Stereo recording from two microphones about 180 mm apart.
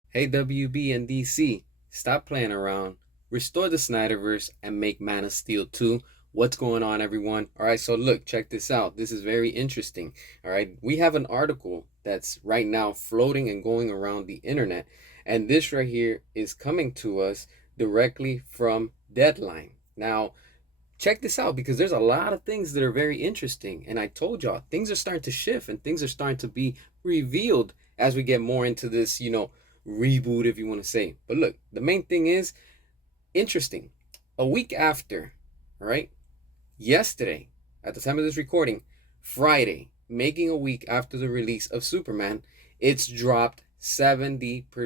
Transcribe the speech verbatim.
Hey W B and D C, stop playing around. Restore the Snyderverse and make Man of Steel two. What's going on, everyone? All right, so look, check this out. This is very interesting. All right, we have an article that's right now floating and going around the internet, and this right here is coming to us directly from Deadline. Now, check this out, because there's a lot of things that are very interesting, and I told y'all things are starting to shift and things are starting to be revealed as we get more into this, you know, reboot, if you want to say. But look, the main thing is interesting. A week after, all right, yesterday, at the time of this recording, Friday, making a week after the release of Superman, it's dropped seventy percent.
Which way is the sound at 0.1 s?
60° right (ahead or behind).